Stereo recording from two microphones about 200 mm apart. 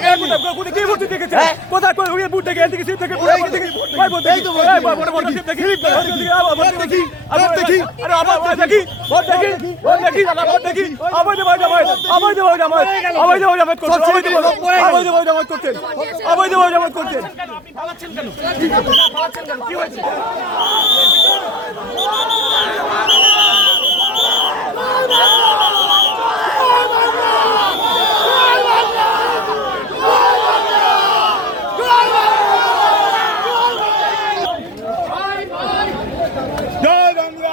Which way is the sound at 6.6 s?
50° left (ahead or behind).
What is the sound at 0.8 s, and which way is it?
A man's voice, 10° left (ahead or behind).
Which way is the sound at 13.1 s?
5° left (ahead or behind).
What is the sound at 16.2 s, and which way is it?
A man's voice, centre (ahead or behind).